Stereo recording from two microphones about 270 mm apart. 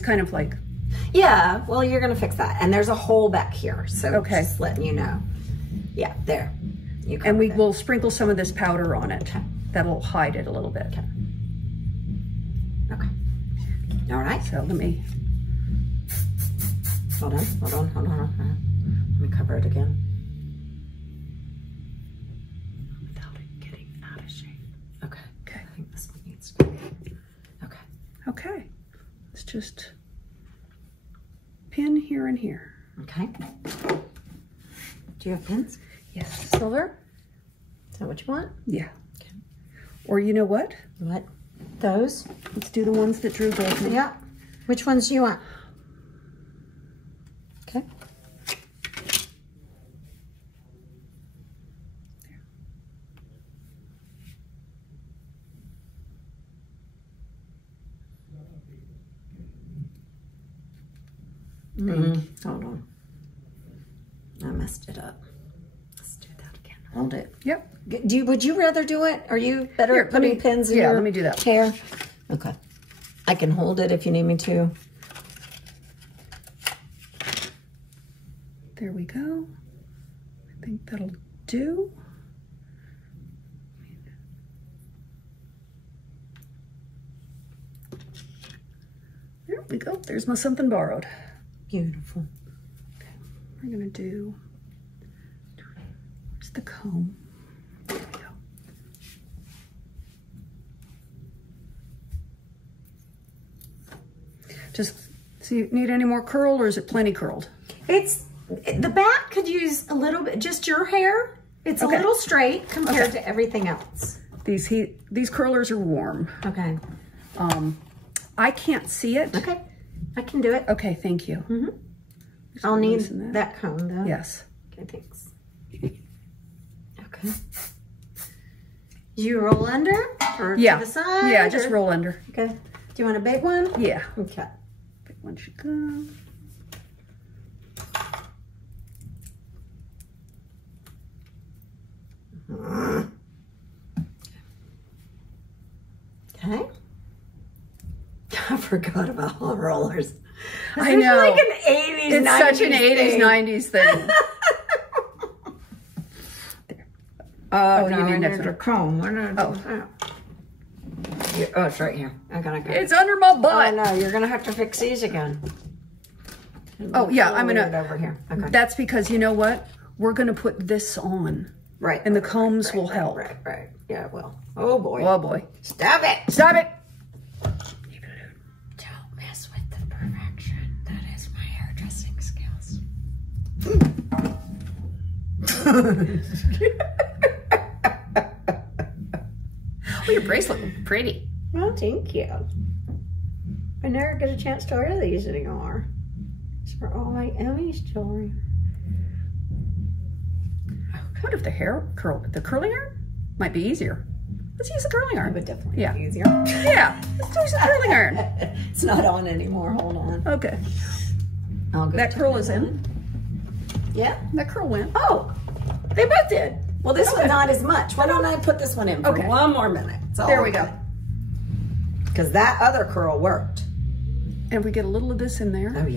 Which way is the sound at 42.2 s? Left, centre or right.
Centre.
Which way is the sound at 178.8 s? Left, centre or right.
Centre.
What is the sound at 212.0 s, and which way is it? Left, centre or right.
A woman's voice, centre.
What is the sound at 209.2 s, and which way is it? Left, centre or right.
A woman's voice, right.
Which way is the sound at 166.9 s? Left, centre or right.
Centre.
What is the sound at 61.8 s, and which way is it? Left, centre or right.
Speech, centre.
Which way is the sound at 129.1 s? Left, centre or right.
Centre.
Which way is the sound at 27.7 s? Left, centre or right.
Centre.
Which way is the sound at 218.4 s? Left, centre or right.
Centre.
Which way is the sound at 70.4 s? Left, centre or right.
Centre.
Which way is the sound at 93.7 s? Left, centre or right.
Centre.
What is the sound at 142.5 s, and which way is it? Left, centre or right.
Dog, centre.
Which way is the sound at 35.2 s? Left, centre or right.
Centre.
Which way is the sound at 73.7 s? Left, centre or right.
Centre.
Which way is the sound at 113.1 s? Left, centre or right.
Centre.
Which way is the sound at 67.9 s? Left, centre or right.
Centre.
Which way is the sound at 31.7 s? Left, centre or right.
Centre.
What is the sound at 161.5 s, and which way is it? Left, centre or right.
Speech, centre.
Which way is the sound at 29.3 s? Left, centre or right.
Right.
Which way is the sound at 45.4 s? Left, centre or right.
Centre.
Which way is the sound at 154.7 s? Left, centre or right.
Centre.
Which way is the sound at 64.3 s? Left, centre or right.
Centre.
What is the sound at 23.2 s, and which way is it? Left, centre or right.
Whispering, centre.